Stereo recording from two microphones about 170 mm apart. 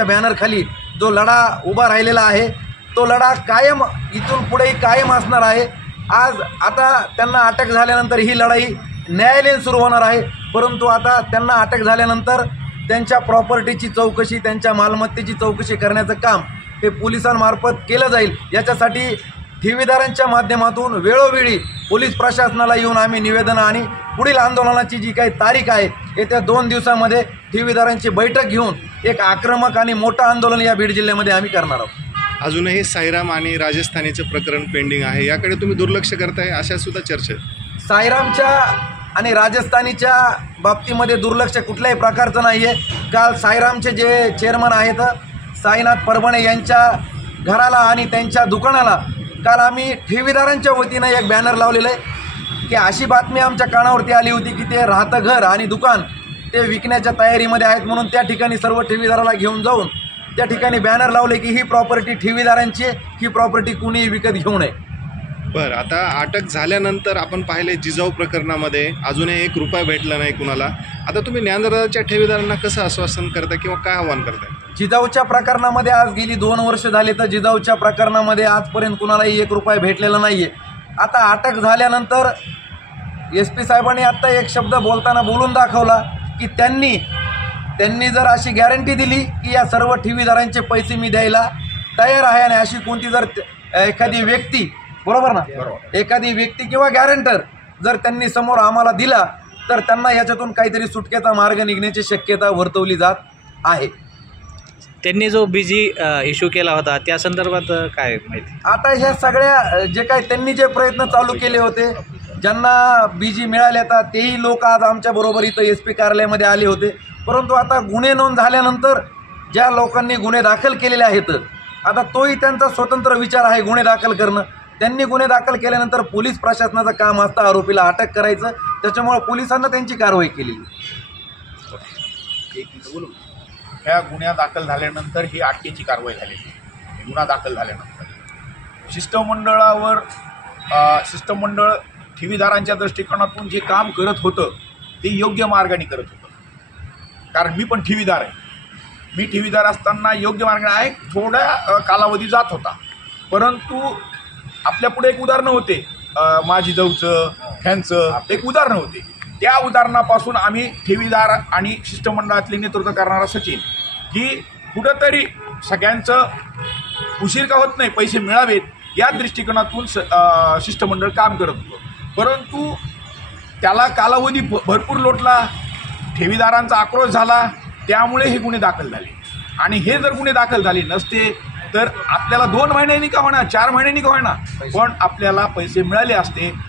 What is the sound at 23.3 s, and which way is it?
A man's voice, 20° left (ahead or behind).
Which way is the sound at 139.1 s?
20° left (ahead or behind).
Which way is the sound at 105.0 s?
5° right (ahead or behind).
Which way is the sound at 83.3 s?
30° left (ahead or behind).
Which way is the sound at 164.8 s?
20° left (ahead or behind).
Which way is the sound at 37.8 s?
25° left (ahead or behind).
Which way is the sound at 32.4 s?
45° left (ahead or behind).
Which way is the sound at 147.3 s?
15° left (ahead or behind).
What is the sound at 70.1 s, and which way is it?
A man's voice, 40° left (ahead or behind).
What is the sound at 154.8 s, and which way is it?
A man's voice, 20° left (ahead or behind).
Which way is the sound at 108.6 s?
30° left (ahead or behind).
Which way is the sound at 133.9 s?
20° left (ahead or behind).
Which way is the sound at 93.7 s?
20° left (ahead or behind).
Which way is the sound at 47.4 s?
25° left (ahead or behind).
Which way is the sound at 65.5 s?
45° left (ahead or behind).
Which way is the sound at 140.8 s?
20° left (ahead or behind).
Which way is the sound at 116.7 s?
20° left (ahead or behind).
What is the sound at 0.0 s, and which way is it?
Speech, 25° left (ahead or behind).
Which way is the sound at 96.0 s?
30° left (ahead or behind).